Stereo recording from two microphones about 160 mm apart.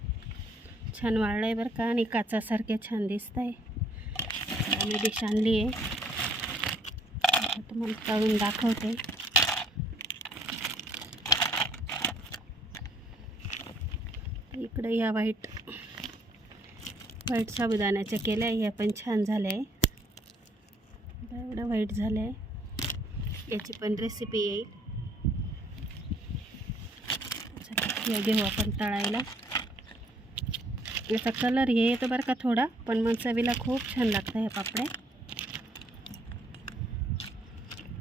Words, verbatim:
छान वाळलं आहे बरं का, आणि काचासारखे छान दिसत आहे. मी डिश आणली आहे, तुम्हाला तळून दाखवते. इकडे या व्हाईट व्हाईट साबुदाण्याच्या केल्या, ह्या पण छान झाल्या आहे. एवढं व्हाईट झालं आहे. याची पण रेसिपी येईल. या घेऊ आपण तळायला. याचा कलर हे येतो बरं का थोडा, पण मग चवीला खूप छान लागतं हे पापड्या.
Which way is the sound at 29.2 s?
25° left (ahead or behind).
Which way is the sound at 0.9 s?
5° right (ahead or behind).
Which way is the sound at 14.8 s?
15° right (ahead or behind).